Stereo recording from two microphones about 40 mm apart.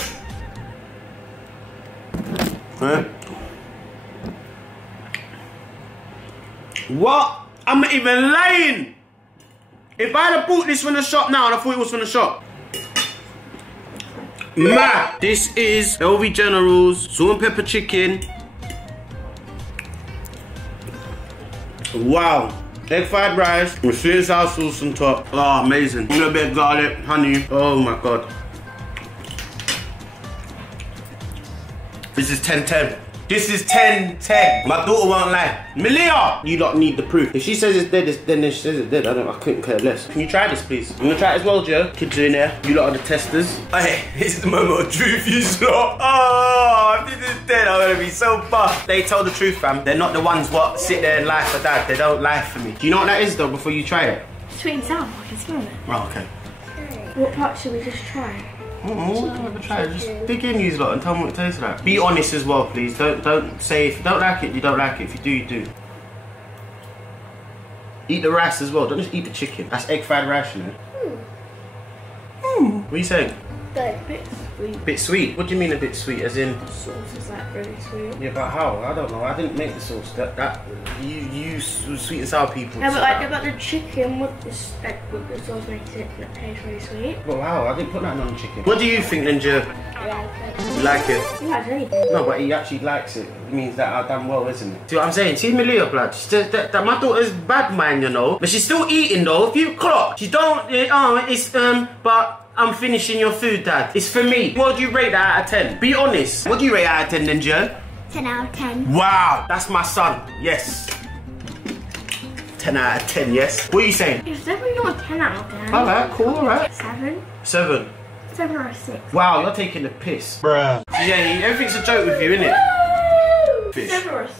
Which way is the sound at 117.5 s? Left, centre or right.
Centre.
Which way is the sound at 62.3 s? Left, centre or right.
Left.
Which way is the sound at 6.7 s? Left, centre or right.
Centre.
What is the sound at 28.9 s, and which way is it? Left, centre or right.
Cutlery, centre.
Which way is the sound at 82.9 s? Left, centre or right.
Centre.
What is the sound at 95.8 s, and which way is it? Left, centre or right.
Speech, centre.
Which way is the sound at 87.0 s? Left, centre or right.
Centre.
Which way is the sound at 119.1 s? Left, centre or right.
Centre.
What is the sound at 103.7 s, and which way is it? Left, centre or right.
Speech, centre.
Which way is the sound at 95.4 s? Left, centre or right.
Left.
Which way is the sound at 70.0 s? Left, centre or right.
Centre.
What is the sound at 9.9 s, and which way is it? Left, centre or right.
A man's voice, centre.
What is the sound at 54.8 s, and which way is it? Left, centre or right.
Speech, centre.